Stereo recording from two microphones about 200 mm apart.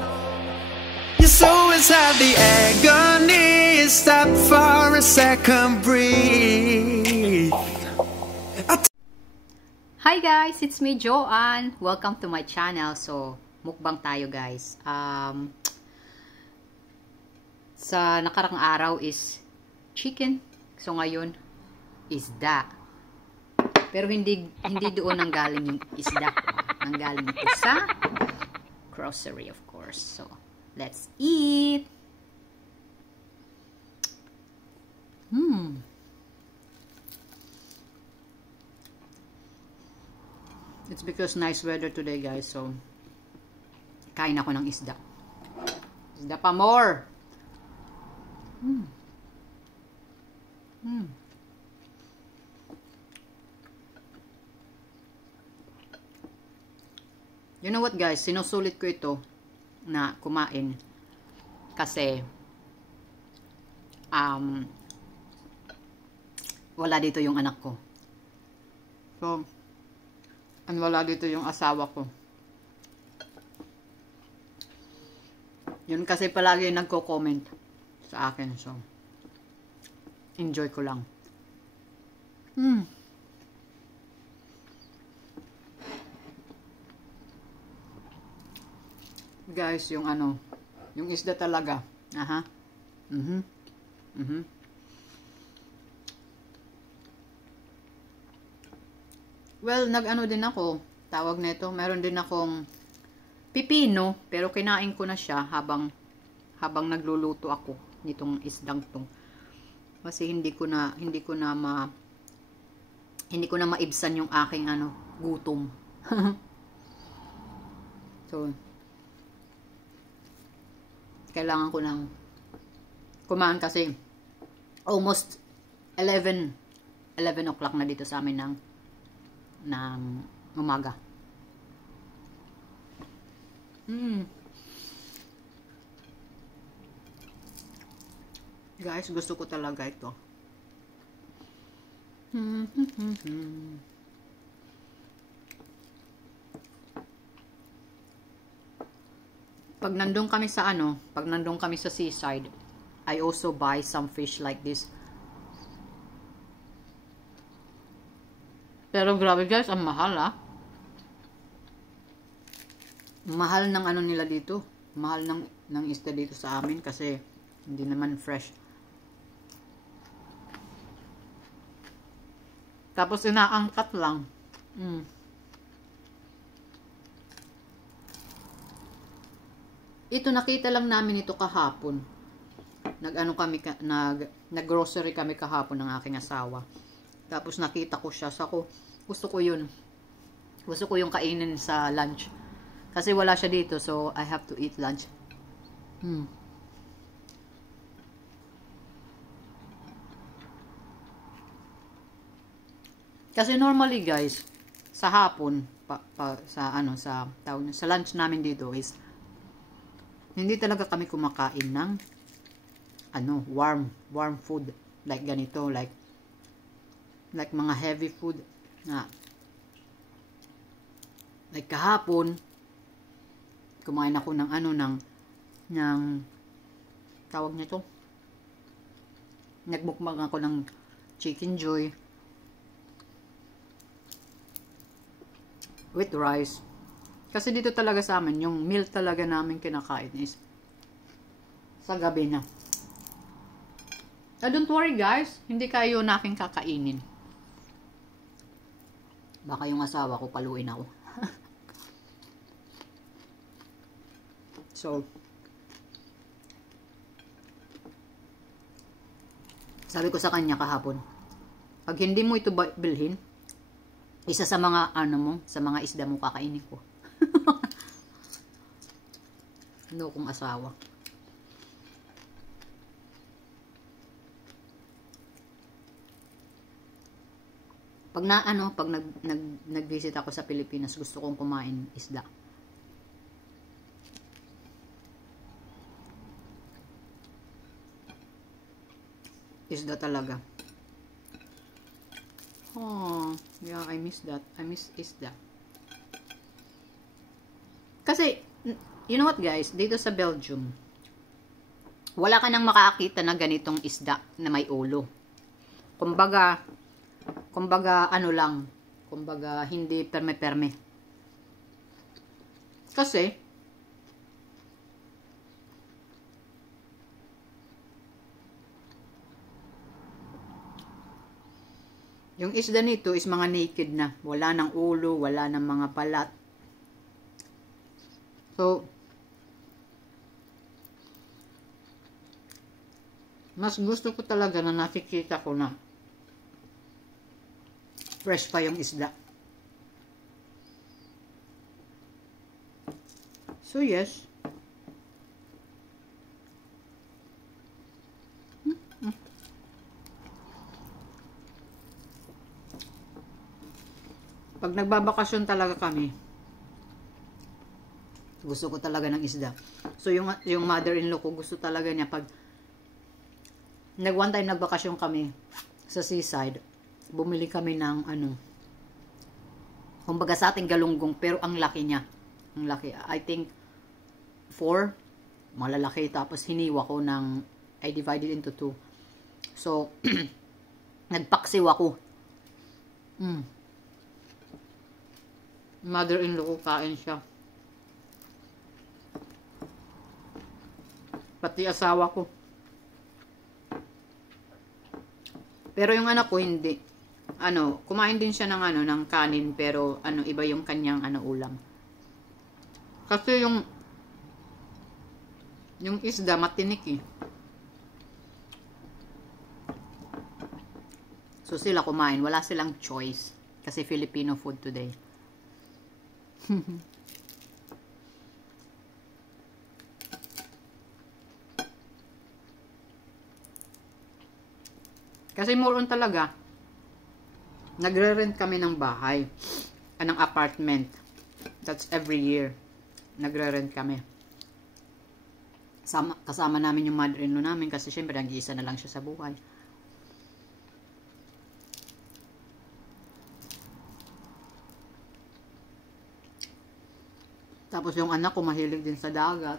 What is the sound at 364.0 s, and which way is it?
Speech, 15° left (ahead or behind).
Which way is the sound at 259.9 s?
15° left (ahead or behind).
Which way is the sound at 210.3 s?
15° left (ahead or behind).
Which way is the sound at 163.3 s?
15° left (ahead or behind).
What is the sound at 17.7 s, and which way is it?
A woman's voice, 20° left (ahead or behind).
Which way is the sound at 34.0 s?
15° left (ahead or behind).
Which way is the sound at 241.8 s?
15° left (ahead or behind).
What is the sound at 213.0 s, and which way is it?
Speech, 15° left (ahead or behind).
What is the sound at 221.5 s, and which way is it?
Speech, 15° left (ahead or behind).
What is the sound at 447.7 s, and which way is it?
A woman's voice, 15° left (ahead or behind).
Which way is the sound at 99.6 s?
15° left (ahead or behind).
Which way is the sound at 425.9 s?
10° left (ahead or behind).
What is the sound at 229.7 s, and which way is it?
Speech, 10° left (ahead or behind).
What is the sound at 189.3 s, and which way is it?
A woman's voice, 10° left (ahead or behind).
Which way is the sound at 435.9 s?
15° left (ahead or behind).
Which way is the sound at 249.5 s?
20° left (ahead or behind).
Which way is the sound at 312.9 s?
15° left (ahead or behind).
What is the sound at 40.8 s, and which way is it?
Speech, 10° left (ahead or behind).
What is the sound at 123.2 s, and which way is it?
Speech, 15° left (ahead or behind).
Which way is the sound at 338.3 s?
20° left (ahead or behind).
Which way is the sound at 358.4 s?
15° left (ahead or behind).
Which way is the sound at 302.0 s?
15° left (ahead or behind).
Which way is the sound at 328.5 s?
25° left (ahead or behind).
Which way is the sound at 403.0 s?
15° left (ahead or behind).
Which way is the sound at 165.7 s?
20° left (ahead or behind).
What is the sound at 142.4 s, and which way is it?
A woman's voice, 20° left (ahead or behind).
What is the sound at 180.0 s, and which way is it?
A woman's voice, 15° left (ahead or behind).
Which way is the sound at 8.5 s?
Centre (ahead or behind).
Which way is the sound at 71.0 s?
15° left (ahead or behind).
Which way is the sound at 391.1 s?
10° left (ahead or behind).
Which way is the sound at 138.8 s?
15° left (ahead or behind).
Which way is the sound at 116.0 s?
15° left (ahead or behind).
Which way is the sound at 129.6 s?
15° left (ahead or behind).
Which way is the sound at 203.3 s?
10° left (ahead or behind).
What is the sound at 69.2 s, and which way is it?
Speech, 15° left (ahead or behind).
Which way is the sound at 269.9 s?
15° left (ahead or behind).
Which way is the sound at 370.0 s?
15° left (ahead or behind).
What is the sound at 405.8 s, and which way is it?
Speech, 15° left (ahead or behind).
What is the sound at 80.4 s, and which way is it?
Speech, 10° left (ahead or behind).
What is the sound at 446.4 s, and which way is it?
Squish, 20° left (ahead or behind).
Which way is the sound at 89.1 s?
15° left (ahead or behind).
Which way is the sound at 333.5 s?
20° left (ahead or behind).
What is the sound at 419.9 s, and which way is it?
Cutlery, 25° left (ahead or behind).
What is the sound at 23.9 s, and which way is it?
Speech, 10° left (ahead or behind).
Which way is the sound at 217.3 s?
15° left (ahead or behind).